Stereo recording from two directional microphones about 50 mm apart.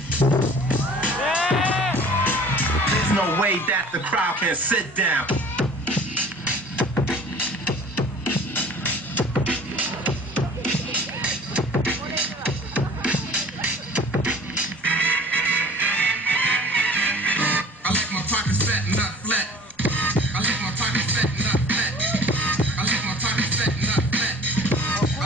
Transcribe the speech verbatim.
There's no way that the crowd can sit down. I like my pockets fat and not flat. I like my pockets fat and not flat. I like my pockets fat and not flat.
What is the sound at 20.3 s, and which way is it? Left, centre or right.
Music, right.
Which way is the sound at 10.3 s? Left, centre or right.
Left.